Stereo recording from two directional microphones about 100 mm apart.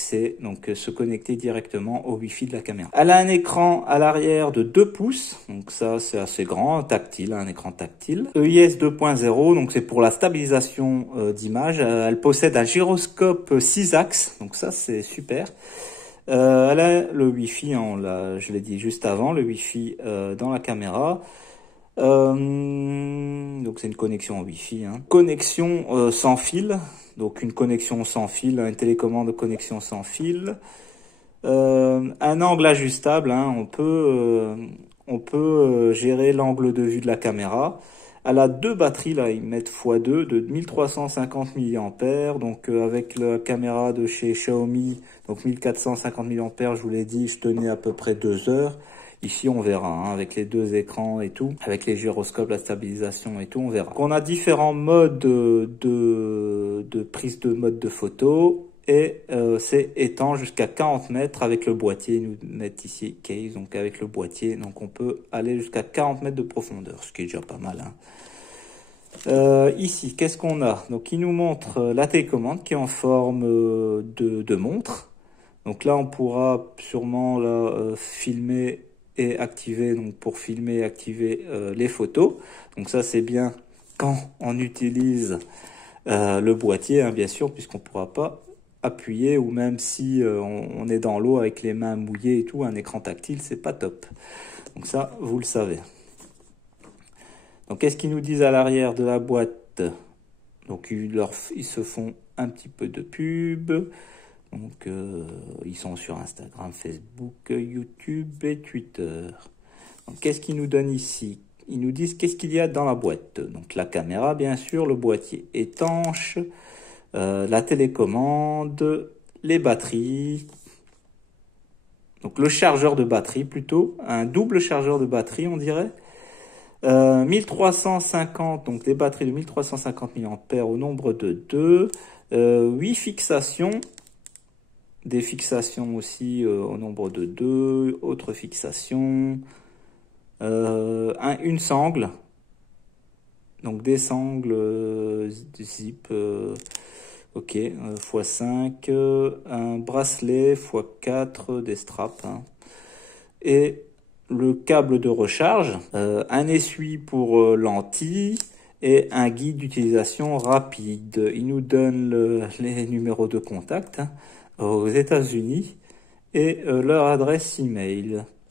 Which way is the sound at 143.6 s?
15° right (ahead or behind).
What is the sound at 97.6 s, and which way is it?
Speech, 15° right (ahead or behind).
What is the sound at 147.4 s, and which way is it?
A man's voice, 15° right (ahead or behind).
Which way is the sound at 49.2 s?
20° right (ahead or behind).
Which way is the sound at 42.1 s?
15° right (ahead or behind).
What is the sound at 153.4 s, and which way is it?
A man's voice, 15° right (ahead or behind).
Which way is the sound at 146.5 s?
40° right (ahead or behind).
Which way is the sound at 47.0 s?
35° right (ahead or behind).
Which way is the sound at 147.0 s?
15° right (ahead or behind).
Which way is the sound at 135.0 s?
15° right (ahead or behind).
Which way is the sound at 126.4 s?
20° right (ahead or behind).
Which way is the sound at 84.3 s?
10° right (ahead or behind).